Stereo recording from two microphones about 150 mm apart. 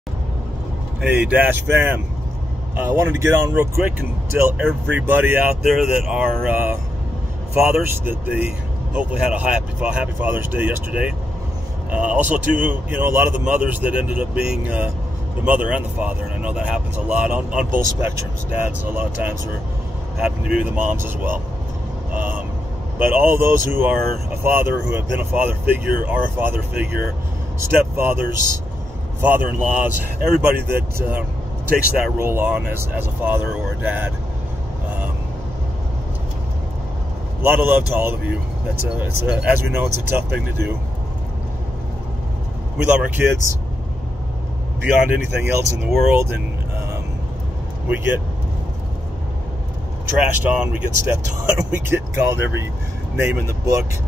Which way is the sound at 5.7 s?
Centre (ahead or behind).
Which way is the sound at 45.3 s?
10° right (ahead or behind).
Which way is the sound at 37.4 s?
15° right (ahead or behind).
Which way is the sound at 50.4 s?
10° right (ahead or behind).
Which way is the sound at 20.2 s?
5° right (ahead or behind).